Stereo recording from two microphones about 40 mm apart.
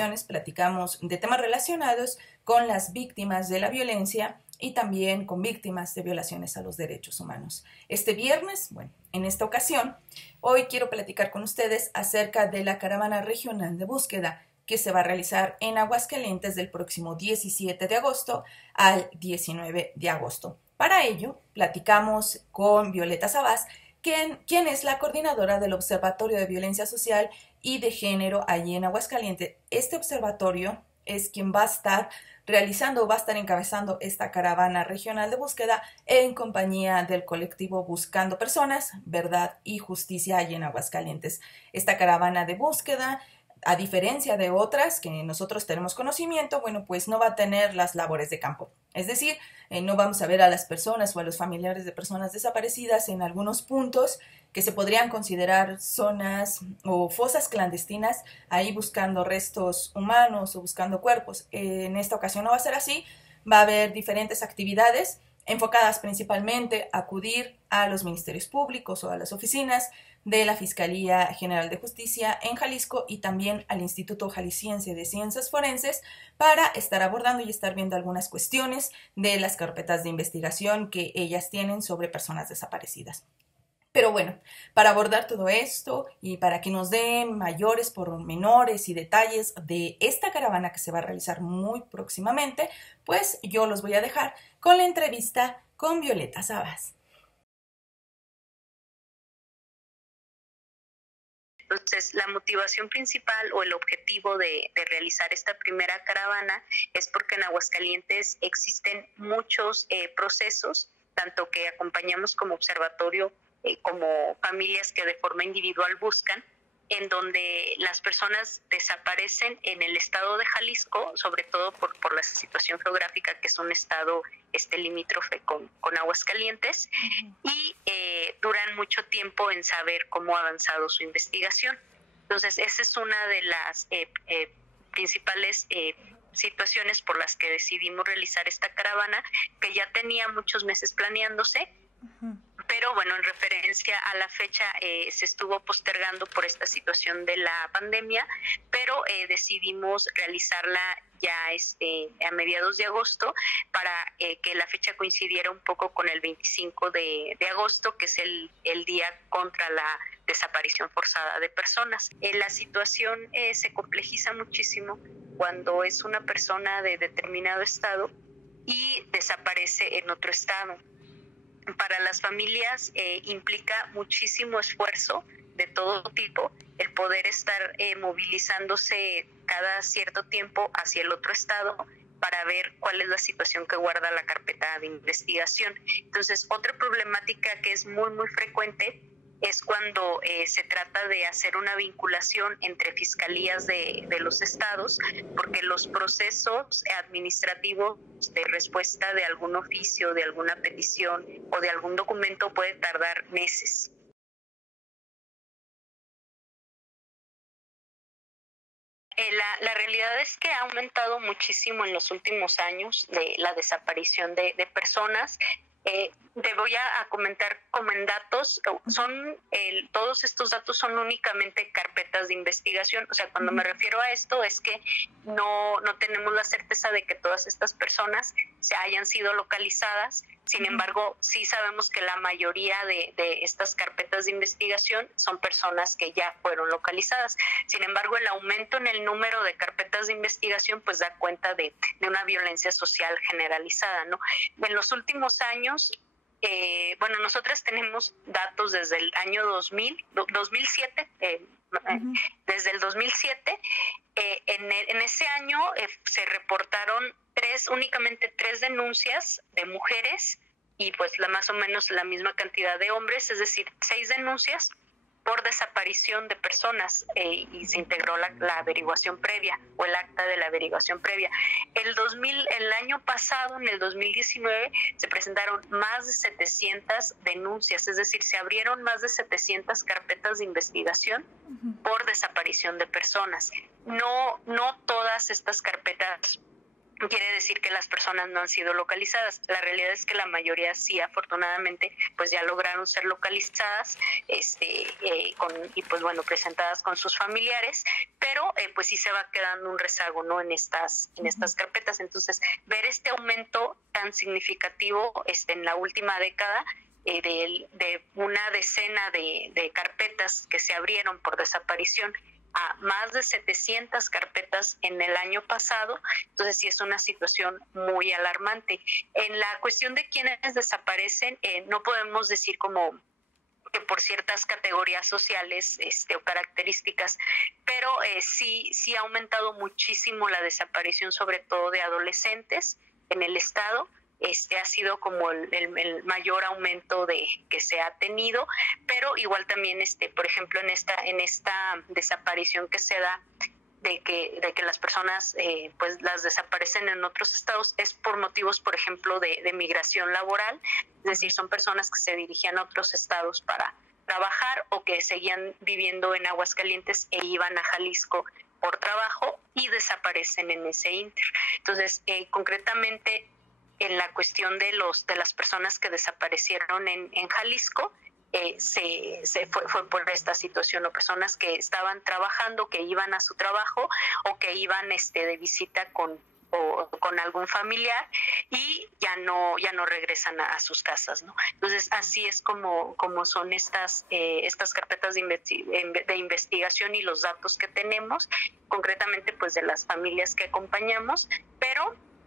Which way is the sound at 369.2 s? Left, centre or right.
Right.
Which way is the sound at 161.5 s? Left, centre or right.
Right.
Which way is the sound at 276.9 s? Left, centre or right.
Right.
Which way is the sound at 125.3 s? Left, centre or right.
Right.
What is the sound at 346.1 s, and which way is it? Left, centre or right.
Speech, right.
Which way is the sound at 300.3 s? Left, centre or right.
Right.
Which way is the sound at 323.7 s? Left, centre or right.
Right.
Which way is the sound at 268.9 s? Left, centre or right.
Right.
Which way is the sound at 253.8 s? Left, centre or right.
Right.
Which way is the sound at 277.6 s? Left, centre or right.
Right.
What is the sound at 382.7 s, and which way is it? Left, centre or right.
Speech, right.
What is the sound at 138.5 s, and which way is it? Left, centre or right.
Speech, right.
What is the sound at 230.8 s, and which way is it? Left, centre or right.
Speech, right.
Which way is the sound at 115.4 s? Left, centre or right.
Right.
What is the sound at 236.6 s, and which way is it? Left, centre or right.
Speech, right.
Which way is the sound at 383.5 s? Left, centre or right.
Right.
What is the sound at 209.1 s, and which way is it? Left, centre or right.
Speech, right.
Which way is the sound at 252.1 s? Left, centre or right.
Right.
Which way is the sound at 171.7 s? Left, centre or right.
Right.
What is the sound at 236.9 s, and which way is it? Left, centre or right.
Speech, right.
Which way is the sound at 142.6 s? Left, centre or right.
Right.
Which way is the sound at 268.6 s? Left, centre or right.
Right.